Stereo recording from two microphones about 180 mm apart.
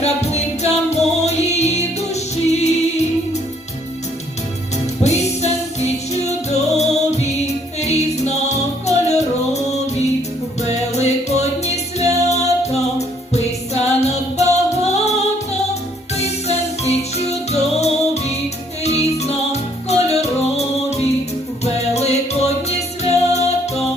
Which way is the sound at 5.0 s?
35° left (ahead or behind).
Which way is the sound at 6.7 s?
40° left (ahead or behind).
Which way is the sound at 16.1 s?
35° left (ahead or behind).